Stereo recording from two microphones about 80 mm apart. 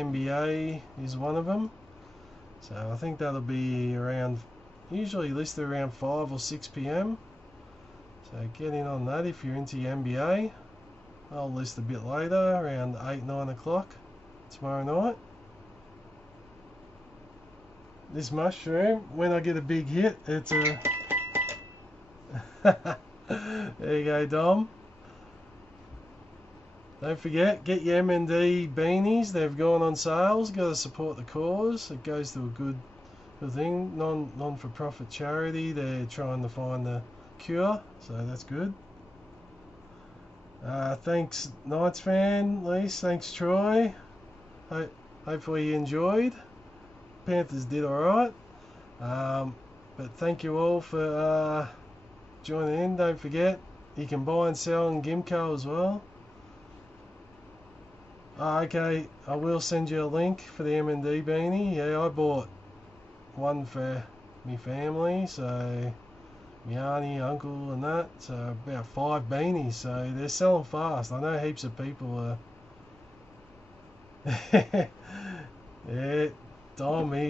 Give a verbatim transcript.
M B A is one of them. So I think that'll be around, usually listed around five or six P M So get in on that if you're into M B A. I'll list a bit later, around eight, nine o'clock tomorrow night. This mushroom, when I get a big hit, it's a... There you go, Dom. Don't forget, get your M and D beanies. They've gone on sales. Got to support the cause. It goes to a good, good thing. Non, non-for-profit charity. They're trying to find the cure, so that's good. Uh, thanks, Knights fan, Lise. Thanks, Troy. Ho hopefully you enjoyed. Panthers did alright. Um, but thank you all for uh, joining in. Don't forget, you can buy and sell in Gimco as well. Oh, okay, I will send you a link for the M and D beanie. Yeah, I bought one for me family, so my auntie, uncle and that, so about five beanies, so they're selling fast. I know heaps of people are... Yeah, Dom, he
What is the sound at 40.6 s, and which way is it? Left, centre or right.
Speech, centre.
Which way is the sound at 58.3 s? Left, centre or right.
Centre.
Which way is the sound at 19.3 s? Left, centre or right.
Centre.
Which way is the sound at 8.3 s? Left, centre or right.
Centre.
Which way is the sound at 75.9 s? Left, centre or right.
Centre.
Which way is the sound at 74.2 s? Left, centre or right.
Centre.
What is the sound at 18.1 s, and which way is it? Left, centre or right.
Speech, centre.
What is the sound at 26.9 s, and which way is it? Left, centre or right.
Speech, centre.